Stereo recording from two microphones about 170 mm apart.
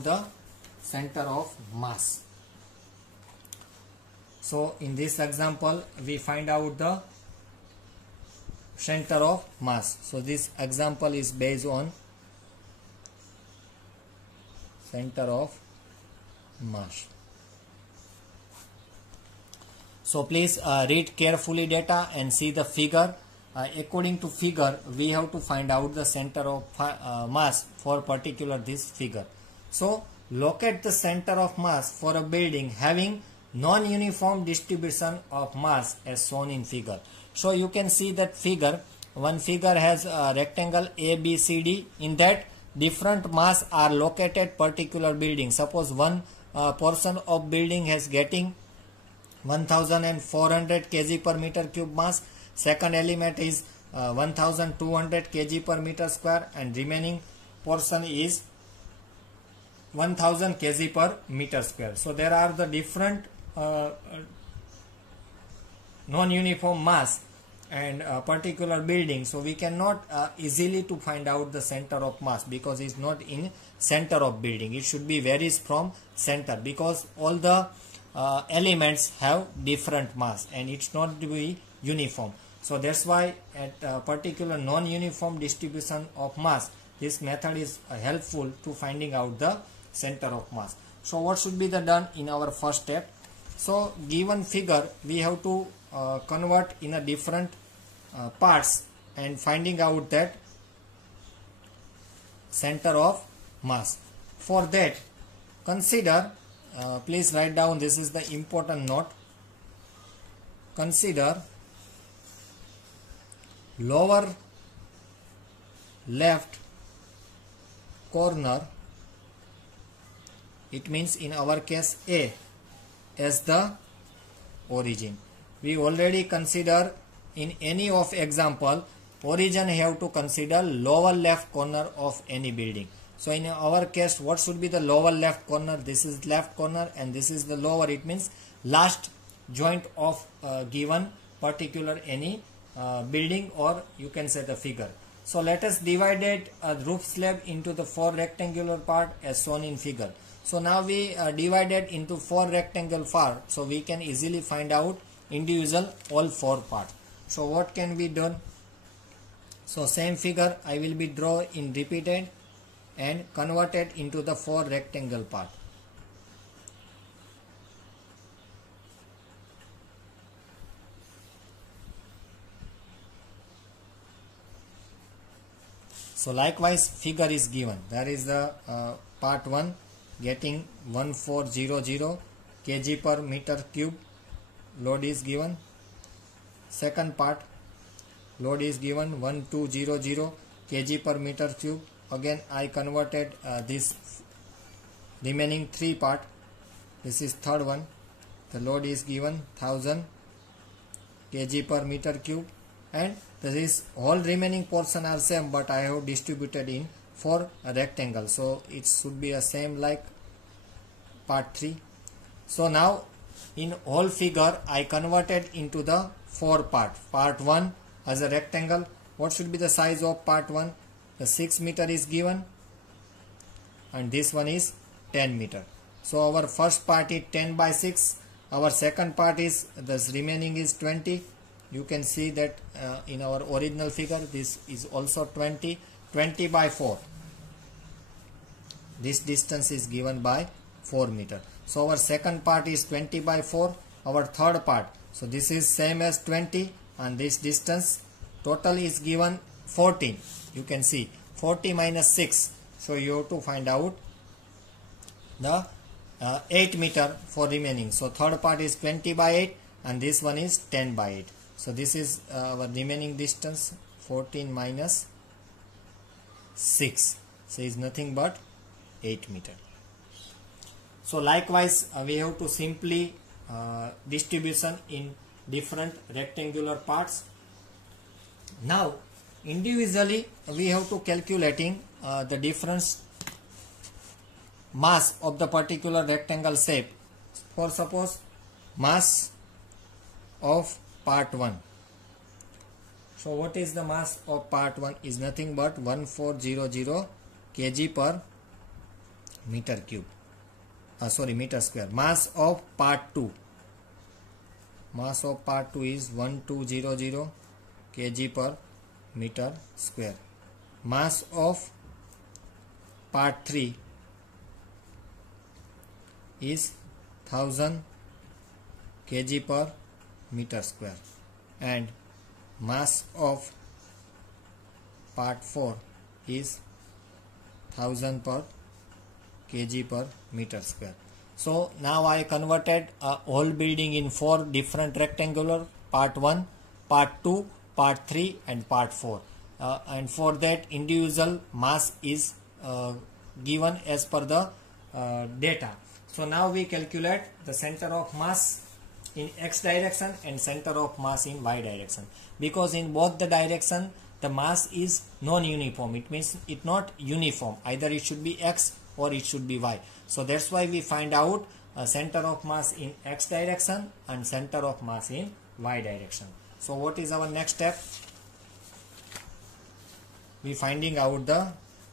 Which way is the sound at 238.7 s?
65° left (ahead or behind).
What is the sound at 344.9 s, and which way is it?
Speech, 55° left (ahead or behind).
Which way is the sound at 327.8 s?
65° left (ahead or behind).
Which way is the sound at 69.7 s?
55° left (ahead or behind).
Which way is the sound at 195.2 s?
60° left (ahead or behind).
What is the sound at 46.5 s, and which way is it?
Speech, 45° left (ahead or behind).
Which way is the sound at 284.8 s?
35° left (ahead or behind).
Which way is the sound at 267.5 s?
55° left (ahead or behind).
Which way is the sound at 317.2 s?
65° left (ahead or behind).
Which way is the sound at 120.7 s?
55° left (ahead or behind).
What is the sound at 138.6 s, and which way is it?
Speech, 40° left (ahead or behind).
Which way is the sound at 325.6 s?
60° left (ahead or behind).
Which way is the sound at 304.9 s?
60° left (ahead or behind).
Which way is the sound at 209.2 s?
60° left (ahead or behind).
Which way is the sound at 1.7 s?
30° left (ahead or behind).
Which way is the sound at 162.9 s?
60° left (ahead or behind).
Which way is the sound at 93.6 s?
50° left (ahead or behind).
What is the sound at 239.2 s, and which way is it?
Speech, 60° left (ahead or behind).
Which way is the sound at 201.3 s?
60° left (ahead or behind).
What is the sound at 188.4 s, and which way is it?
Speech, 55° left (ahead or behind).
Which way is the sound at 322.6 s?
60° left (ahead or behind).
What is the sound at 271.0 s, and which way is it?
Speech, 40° left (ahead or behind).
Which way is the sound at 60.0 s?
45° left (ahead or behind).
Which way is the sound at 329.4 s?
65° left (ahead or behind).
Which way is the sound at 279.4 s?
60° left (ahead or behind).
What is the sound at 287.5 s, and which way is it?
Speech, 60° left (ahead or behind).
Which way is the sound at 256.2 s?
45° left (ahead or behind).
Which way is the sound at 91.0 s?
35° left (ahead or behind).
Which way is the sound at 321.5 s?
60° left (ahead or behind).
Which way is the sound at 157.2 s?
60° left (ahead or behind).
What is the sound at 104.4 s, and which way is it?
Speech, 55° left (ahead or behind).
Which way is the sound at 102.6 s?
50° left (ahead or behind).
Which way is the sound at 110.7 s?
55° left (ahead or behind).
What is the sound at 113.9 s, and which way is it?
Speech, 60° left (ahead or behind).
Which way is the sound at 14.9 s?
65° left (ahead or behind).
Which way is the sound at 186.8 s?
60° left (ahead or behind).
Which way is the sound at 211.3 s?
60° left (ahead or behind).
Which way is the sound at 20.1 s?
35° left (ahead or behind).